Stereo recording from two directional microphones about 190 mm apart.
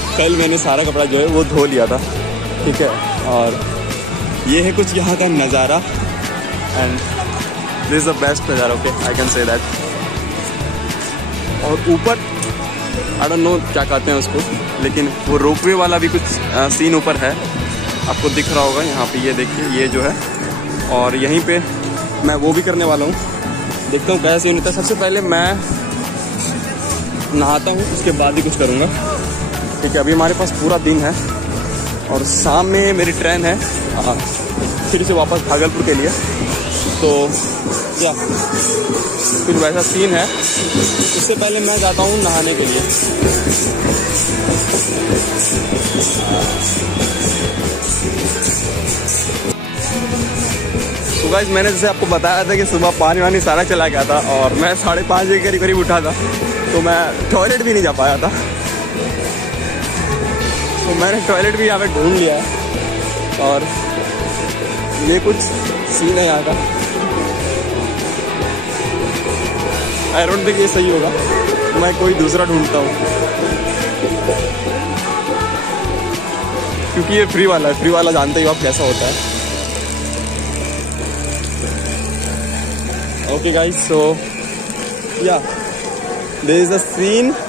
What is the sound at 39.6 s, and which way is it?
Speech, centre (ahead or behind).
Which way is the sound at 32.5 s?
20° right (ahead or behind).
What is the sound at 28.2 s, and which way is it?
Speech, 45° right (ahead or behind).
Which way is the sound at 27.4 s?
25° right (ahead or behind).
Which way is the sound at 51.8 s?
15° left (ahead or behind).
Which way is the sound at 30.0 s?
15° right (ahead or behind).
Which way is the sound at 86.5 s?
40° right (ahead or behind).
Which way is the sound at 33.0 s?
5° right (ahead or behind).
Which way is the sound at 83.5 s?
30° right (ahead or behind).